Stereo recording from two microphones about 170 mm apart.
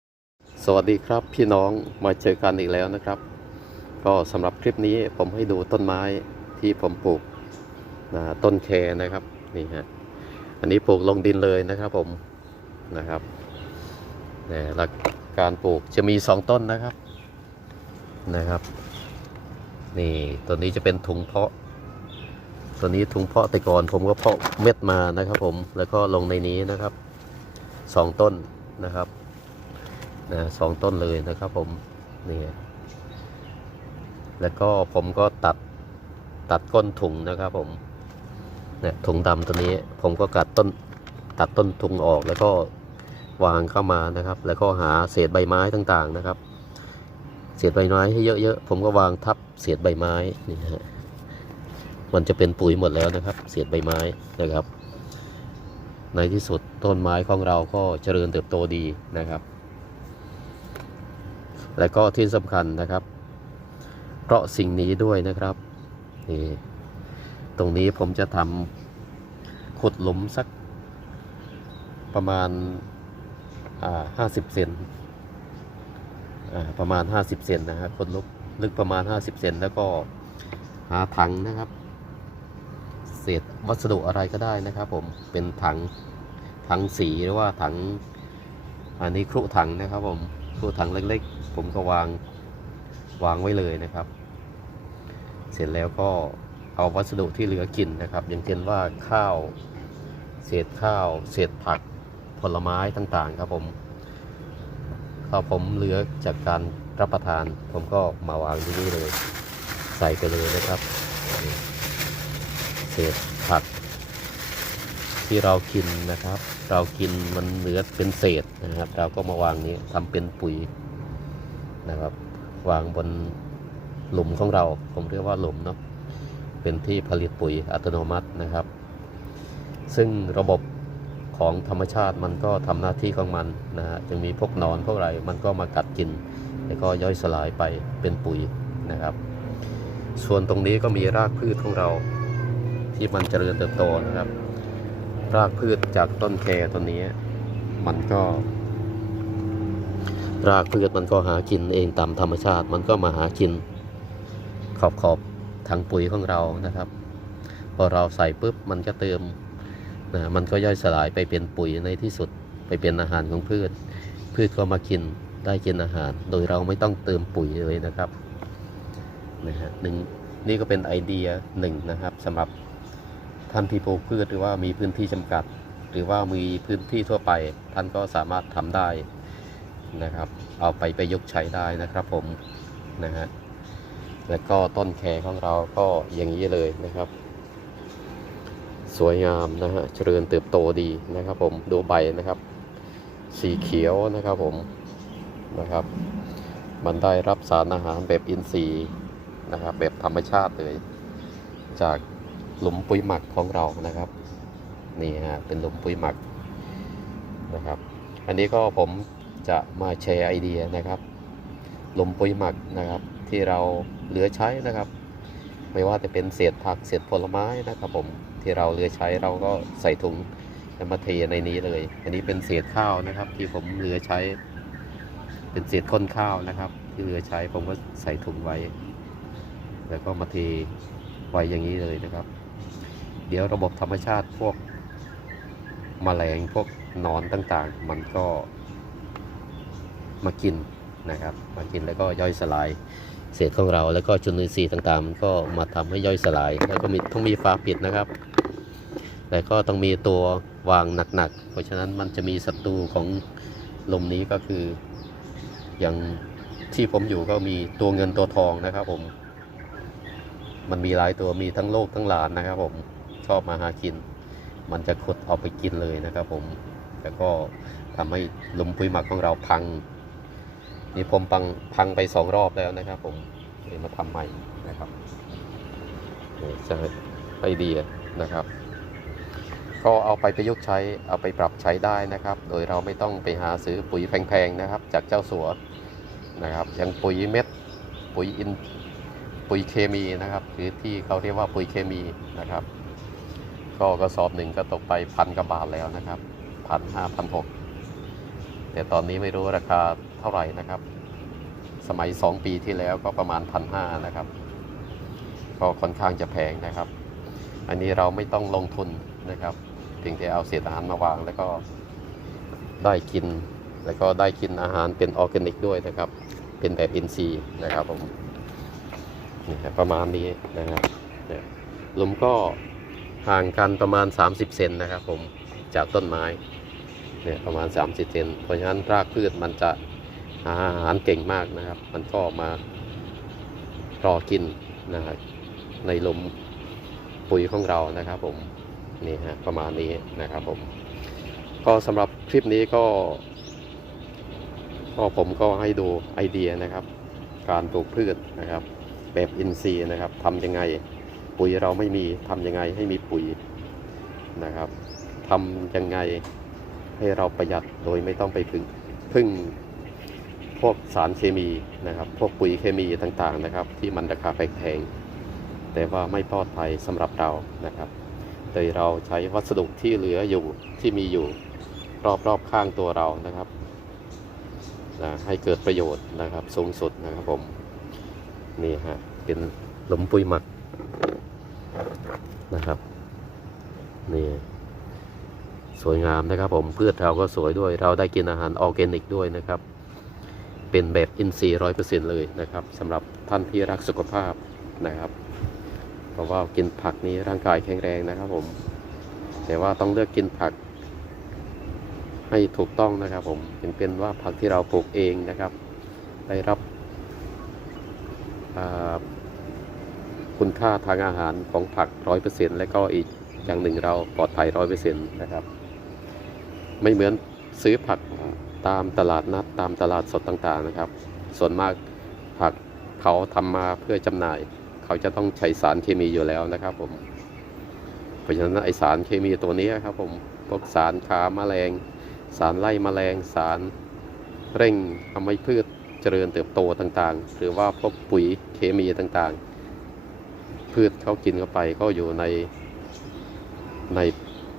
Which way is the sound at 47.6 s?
20° left (ahead or behind).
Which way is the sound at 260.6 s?
15° left (ahead or behind).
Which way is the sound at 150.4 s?
25° left (ahead or behind).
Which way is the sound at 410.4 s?
10° right (ahead or behind).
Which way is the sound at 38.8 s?
5° left (ahead or behind).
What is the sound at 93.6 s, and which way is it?
Speech, 15° left (ahead or behind).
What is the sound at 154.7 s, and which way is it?
Speech, 15° left (ahead or behind).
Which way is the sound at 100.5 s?
15° left (ahead or behind).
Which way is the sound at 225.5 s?
10° left (ahead or behind).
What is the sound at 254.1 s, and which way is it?
Speech, 25° left (ahead or behind).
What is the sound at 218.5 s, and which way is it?
Speech, 10° left (ahead or behind).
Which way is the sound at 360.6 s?
15° right (ahead or behind).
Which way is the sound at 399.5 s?
5° right (ahead or behind).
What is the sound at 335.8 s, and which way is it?
Speech, 5° right (ahead or behind).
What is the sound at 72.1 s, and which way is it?
Speech, 10° left (ahead or behind).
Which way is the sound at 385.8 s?
5° right (ahead or behind).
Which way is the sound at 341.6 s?
5° right (ahead or behind).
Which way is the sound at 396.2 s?
5° right (ahead or behind).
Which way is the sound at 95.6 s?
15° left (ahead or behind).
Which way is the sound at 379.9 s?
10° right (ahead or behind).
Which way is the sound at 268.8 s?
20° left (ahead or behind).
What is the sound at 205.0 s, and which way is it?
Speech, 5° left (ahead or behind).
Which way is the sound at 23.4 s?
15° left (ahead or behind).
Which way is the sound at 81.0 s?
15° left (ahead or behind).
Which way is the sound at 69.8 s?
5° left (ahead or behind).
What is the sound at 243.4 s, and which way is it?
Speech, 30° left (ahead or behind).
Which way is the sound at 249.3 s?
35° left (ahead or behind).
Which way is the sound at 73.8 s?
10° left (ahead or behind).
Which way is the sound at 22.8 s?
10° left (ahead or behind).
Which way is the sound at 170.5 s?
10° left (ahead or behind).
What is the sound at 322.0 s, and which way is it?
Speech, centre (ahead or behind).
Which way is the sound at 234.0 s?
15° left (ahead or behind).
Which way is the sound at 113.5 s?
25° left (ahead or behind).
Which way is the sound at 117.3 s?
30° left (ahead or behind).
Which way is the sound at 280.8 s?
5° left (ahead or behind).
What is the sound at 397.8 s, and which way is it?
Speech, 5° right (ahead or behind).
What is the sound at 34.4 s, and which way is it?
Speech, 15° left (ahead or behind).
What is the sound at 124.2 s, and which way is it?
Speech, 20° left (ahead or behind).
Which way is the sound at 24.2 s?
25° left (ahead or behind).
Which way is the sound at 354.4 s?
10° right (ahead or behind).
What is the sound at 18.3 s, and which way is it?
Speech, 15° left (ahead or behind).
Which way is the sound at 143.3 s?
20° left (ahead or behind).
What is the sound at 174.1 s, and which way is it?
Speech, 10° left (ahead or behind).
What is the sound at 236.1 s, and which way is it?
Speech, 15° left (ahead or behind).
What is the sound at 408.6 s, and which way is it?
Vehicle, 5° right (ahead or behind).